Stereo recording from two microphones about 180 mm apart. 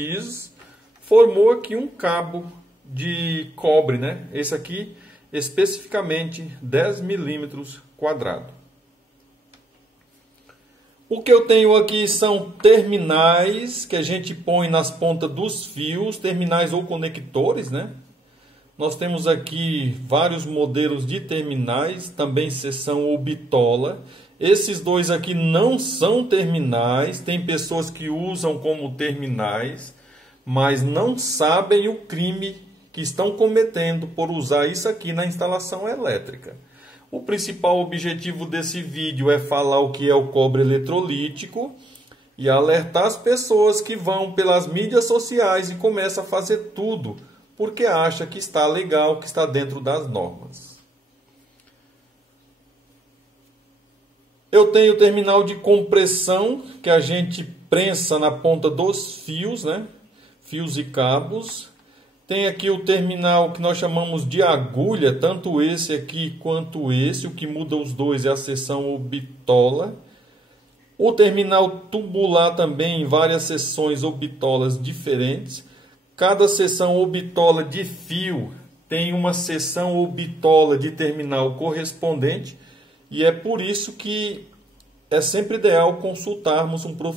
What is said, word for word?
formou aqui um cabo de cobre, né? Esse aqui especificamente dez milímetros quadrados. O que eu tenho aqui são terminais que a gente põe nas pontas dos fios, terminais ou conectores, né? Nós temos aqui vários modelos de terminais, também seção ou bitola. Esses dois aqui não são terminais, tem pessoas que usam como terminais, mas não sabem o crime que estão cometendo por usar isso aqui na instalação elétrica. O principal objetivo desse vídeo é falar o que é o cobre eletrolítico e alertar as pessoas que vão pelas mídias sociais e começam a fazer tudo porque acha que está legal, que está dentro das normas. Eu tenho o terminal de compressão que a gente prensa na ponta dos fios, né? Fios e cabos. Tem aqui o terminal que nós chamamos de agulha, tanto esse aqui quanto esse. O que muda os dois é a seção ou bitola. O terminal tubular também em várias seções ou bitolas diferentes. Cada seção ou bitola de fio tem uma seção ou bitola de terminal correspondente. E é por isso que é sempre ideal consultarmos um profissional.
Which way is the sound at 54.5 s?
30° right (ahead or behind).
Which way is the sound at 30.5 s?
10° right (ahead or behind).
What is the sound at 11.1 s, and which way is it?
Speech, 35° right (ahead or behind).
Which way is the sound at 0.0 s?
15° right (ahead or behind).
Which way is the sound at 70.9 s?
30° right (ahead or behind).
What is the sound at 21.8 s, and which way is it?
Speech, 30° right (ahead or behind).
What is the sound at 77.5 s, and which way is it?
Speech, 15° right (ahead or behind).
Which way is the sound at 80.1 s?
25° right (ahead or behind).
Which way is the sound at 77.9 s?
Centre (ahead or behind).